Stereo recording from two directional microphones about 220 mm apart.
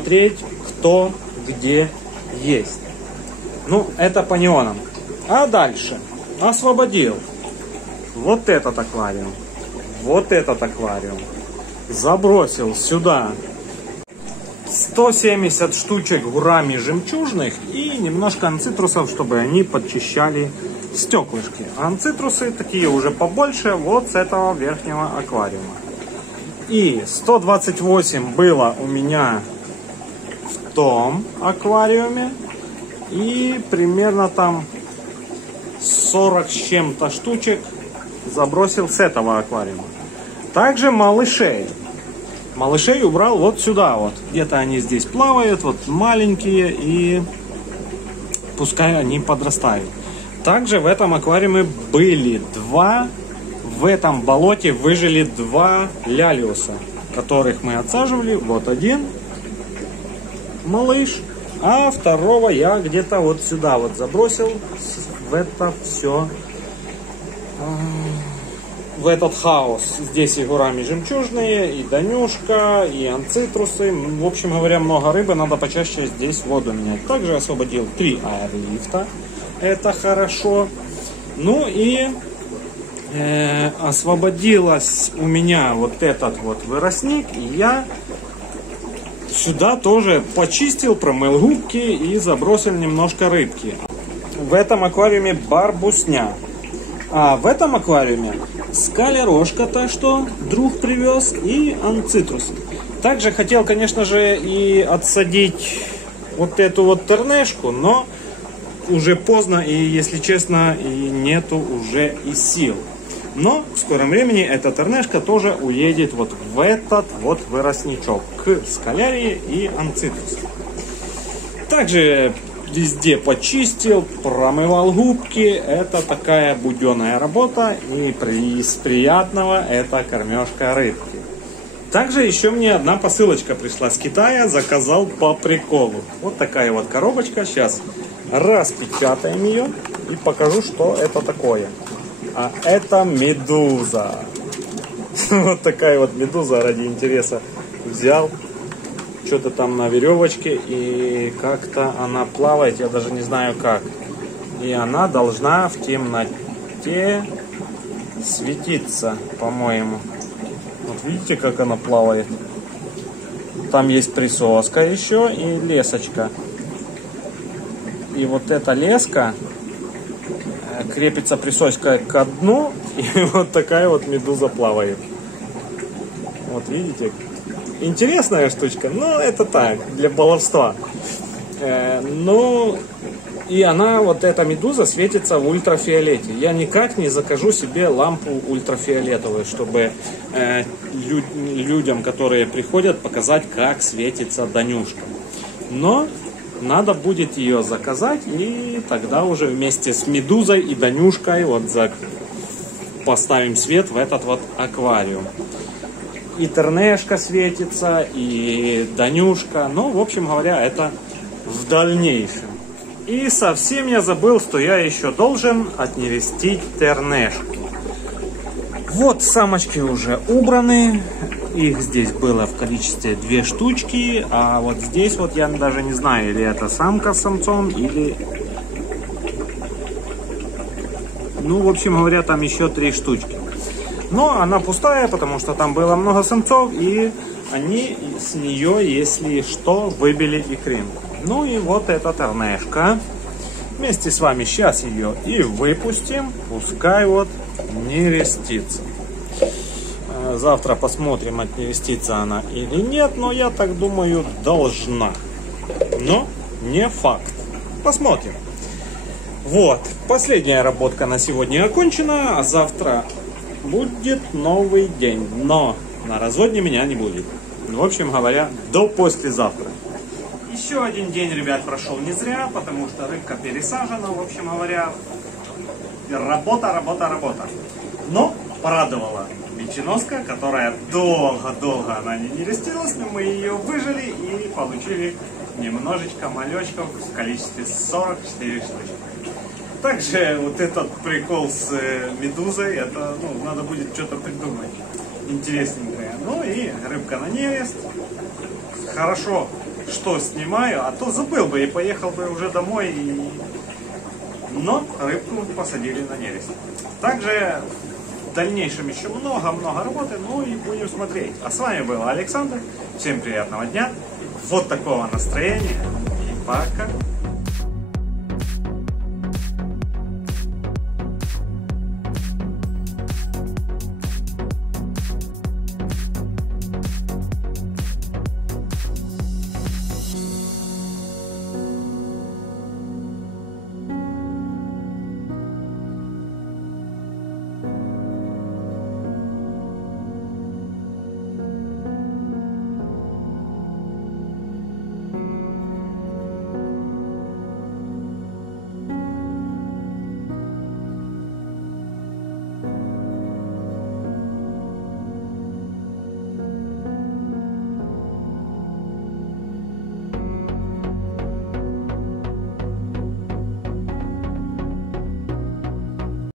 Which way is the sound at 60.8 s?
20° left (ahead or behind).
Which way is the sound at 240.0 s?
10° left (ahead or behind).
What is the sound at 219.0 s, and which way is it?
A man's voice, 15° left (ahead or behind).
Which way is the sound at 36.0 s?
25° left (ahead or behind).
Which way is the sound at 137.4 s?
30° left (ahead or behind).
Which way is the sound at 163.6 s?
20° left (ahead or behind).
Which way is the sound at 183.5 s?
25° left (ahead or behind).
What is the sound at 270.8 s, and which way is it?
Speech, 5° left (ahead or behind).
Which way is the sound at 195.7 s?
25° left (ahead or behind).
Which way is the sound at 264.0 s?
25° left (ahead or behind).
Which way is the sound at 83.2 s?
30° left (ahead or behind).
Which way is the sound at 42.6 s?
20° left (ahead or behind).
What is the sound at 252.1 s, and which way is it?
Speech, 20° left (ahead or behind).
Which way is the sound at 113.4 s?
40° left (ahead or behind).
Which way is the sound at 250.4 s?
25° left (ahead or behind).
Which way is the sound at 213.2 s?
5° left (ahead or behind).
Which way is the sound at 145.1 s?
15° left (ahead or behind).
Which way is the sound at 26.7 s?
15° left (ahead or behind).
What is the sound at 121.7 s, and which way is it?
Speech, 35° left (ahead or behind).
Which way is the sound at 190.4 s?
35° left (ahead or behind).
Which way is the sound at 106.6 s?
25° left (ahead or behind).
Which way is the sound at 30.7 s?
20° left (ahead or behind).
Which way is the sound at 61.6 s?
30° left (ahead or behind).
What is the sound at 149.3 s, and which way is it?
Speech, 20° left (ahead or behind).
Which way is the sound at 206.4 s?
15° left (ahead or behind).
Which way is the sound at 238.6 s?
35° left (ahead or behind).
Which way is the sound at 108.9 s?
50° left (ahead or behind).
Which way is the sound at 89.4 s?
30° left (ahead or behind).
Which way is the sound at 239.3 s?
25° left (ahead or behind).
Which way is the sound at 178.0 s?
20° left (ahead or behind).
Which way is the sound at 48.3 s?
25° left (ahead or behind).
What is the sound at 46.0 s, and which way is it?
Speech, 30° left (ahead or behind).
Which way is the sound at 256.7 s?
30° left (ahead or behind).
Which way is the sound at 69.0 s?
20° left (ahead or behind).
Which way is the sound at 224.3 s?
30° left (ahead or behind).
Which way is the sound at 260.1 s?
25° left (ahead or behind).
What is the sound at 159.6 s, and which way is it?
Speech, 15° left (ahead or behind).